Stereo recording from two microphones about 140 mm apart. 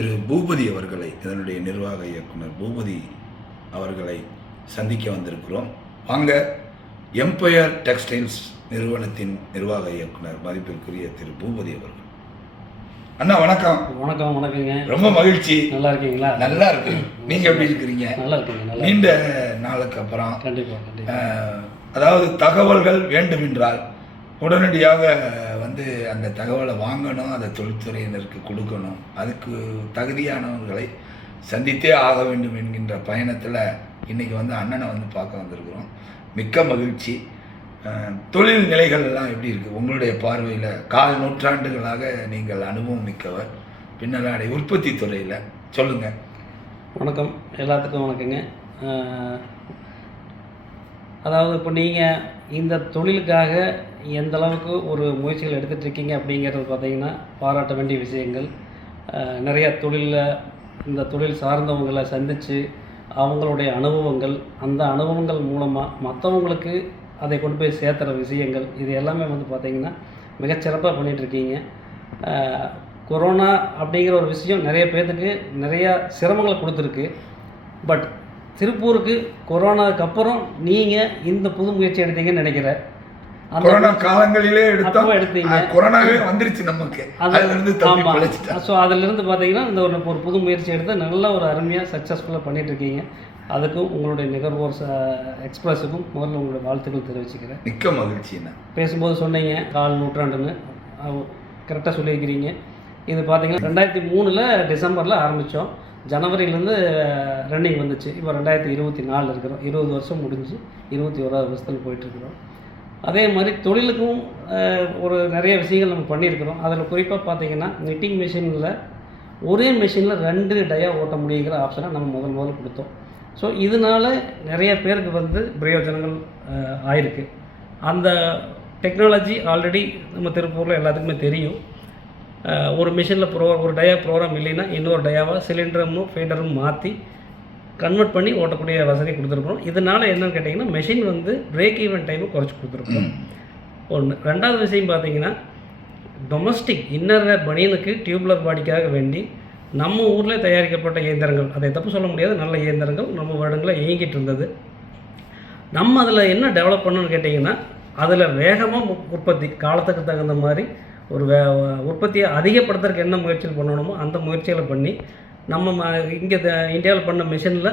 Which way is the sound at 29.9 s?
Centre (ahead or behind).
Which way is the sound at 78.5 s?
35° right (ahead or behind).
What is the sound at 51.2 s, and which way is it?
A man's voice, 35° right (ahead or behind).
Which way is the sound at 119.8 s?
35° right (ahead or behind).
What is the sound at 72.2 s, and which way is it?
A man's voice, 35° right (ahead or behind).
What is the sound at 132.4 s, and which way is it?
Speech, 15° right (ahead or behind).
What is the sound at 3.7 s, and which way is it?
A man's voice, 5° left (ahead or behind).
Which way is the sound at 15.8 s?
30° right (ahead or behind).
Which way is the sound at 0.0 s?
Centre (ahead or behind).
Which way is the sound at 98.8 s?
30° right (ahead or behind).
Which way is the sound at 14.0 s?
35° right (ahead or behind).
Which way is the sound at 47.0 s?
35° right (ahead or behind).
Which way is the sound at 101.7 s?
35° right (ahead or behind).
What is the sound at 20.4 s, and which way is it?
A man's voice, 35° right (ahead or behind).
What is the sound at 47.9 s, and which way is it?
A man's voice, 35° right (ahead or behind).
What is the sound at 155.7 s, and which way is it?
A man's voice, 15° right (ahead or behind).